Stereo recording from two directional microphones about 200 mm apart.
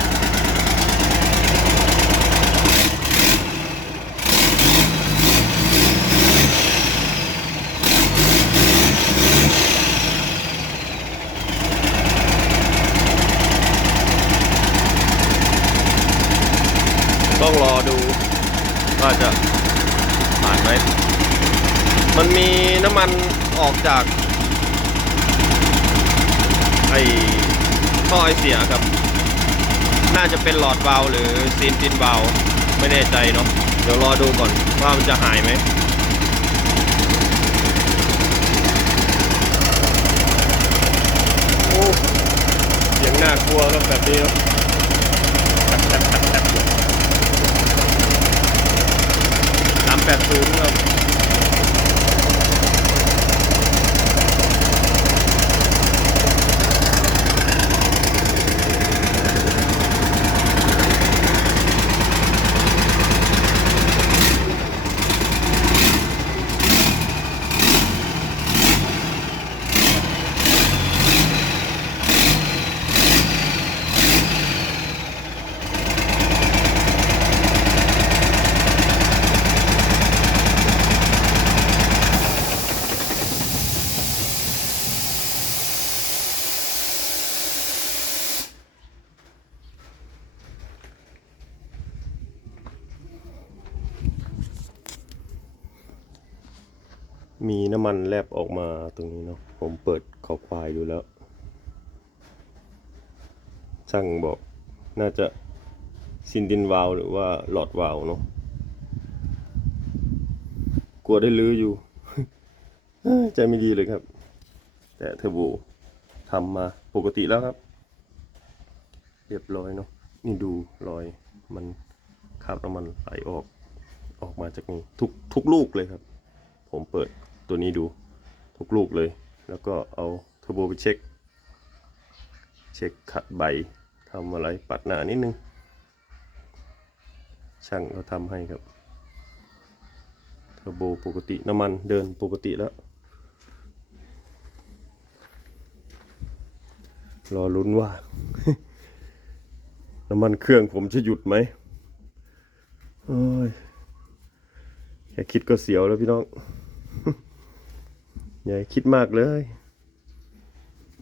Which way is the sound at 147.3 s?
20° right (ahead or behind).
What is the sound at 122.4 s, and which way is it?
Speech, 10° right (ahead or behind).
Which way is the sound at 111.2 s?
45° right (ahead or behind).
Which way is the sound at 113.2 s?
20° right (ahead or behind).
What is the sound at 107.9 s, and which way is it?
Speech, 15° right (ahead or behind).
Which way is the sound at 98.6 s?
40° right (ahead or behind).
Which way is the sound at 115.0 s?
20° right (ahead or behind).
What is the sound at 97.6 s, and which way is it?
Speech, 5° right (ahead or behind).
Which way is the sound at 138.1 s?
15° right (ahead or behind).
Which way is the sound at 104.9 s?
40° right (ahead or behind).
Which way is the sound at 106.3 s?
45° right (ahead or behind).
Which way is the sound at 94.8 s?
10° left (ahead or behind).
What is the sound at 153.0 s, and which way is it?
Speech, 20° right (ahead or behind).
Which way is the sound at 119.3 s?
20° right (ahead or behind).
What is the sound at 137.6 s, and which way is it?
Speech, 15° right (ahead or behind).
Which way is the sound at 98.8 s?
15° right (ahead or behind).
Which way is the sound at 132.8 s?
15° right (ahead or behind).